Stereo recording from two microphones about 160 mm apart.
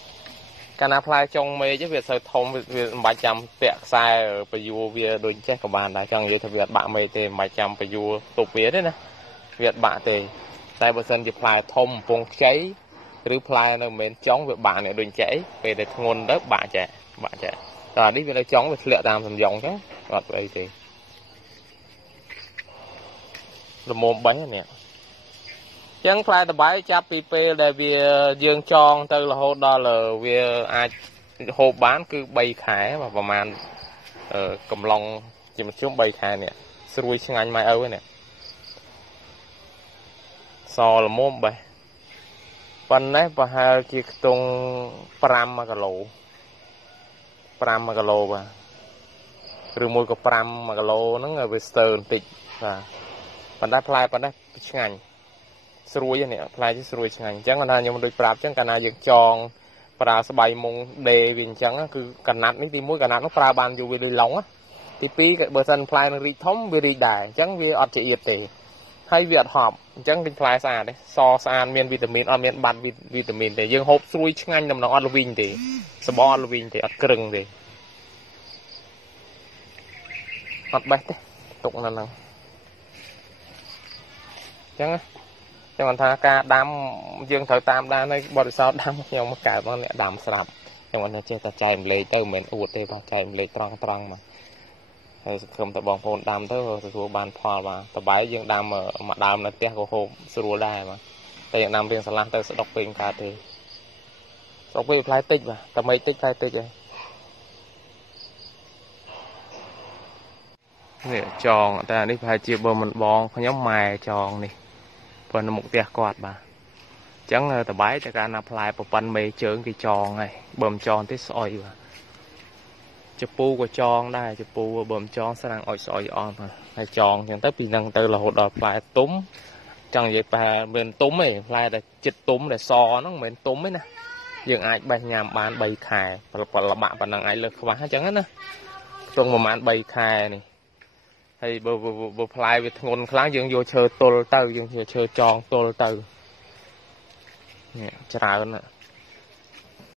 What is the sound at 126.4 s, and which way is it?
Speech, 25° left (ahead or behind).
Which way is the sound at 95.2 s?
30° left (ahead or behind).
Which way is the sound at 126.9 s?
35° left (ahead or behind).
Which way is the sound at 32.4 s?
20° left (ahead or behind).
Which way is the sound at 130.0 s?
35° left (ahead or behind).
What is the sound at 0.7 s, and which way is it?
A man's voice, 20° left (ahead or behind).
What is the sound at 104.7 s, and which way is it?
A man's voice, 25° left (ahead or behind).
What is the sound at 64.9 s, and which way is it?
Speech, 20° left (ahead or behind).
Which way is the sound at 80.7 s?
20° left (ahead or behind).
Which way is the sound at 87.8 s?
20° left (ahead or behind).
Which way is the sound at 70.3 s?
5° left (ahead or behind).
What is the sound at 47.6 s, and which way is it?
A man's voice, 20° left (ahead or behind).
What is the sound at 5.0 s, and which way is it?
A man's voice, 20° left (ahead or behind).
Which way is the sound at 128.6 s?
30° left (ahead or behind).